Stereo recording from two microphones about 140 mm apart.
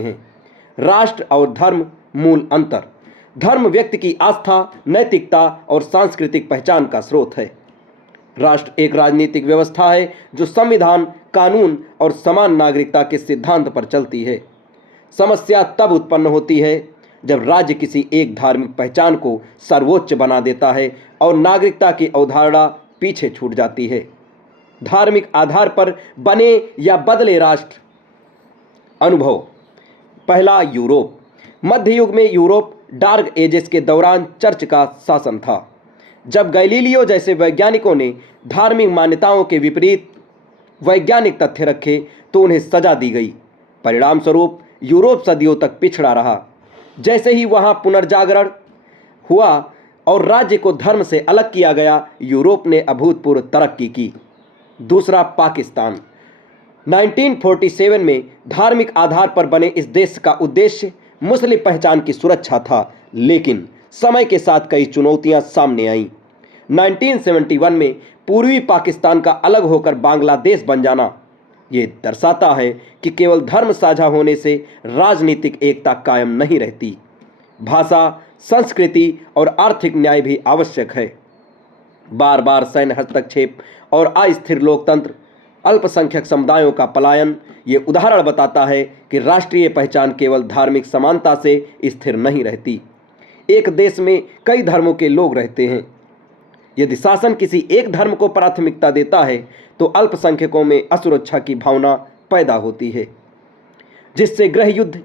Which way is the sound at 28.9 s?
35° left (ahead or behind).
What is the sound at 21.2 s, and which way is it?
A man's voice, 30° left (ahead or behind).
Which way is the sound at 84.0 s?
40° left (ahead or behind).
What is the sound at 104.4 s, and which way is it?
Speech, 40° left (ahead or behind).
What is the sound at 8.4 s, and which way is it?
Speech, 40° left (ahead or behind).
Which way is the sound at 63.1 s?
35° left (ahead or behind).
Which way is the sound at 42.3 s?
35° left (ahead or behind).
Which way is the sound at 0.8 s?
40° left (ahead or behind).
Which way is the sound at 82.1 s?
40° left (ahead or behind).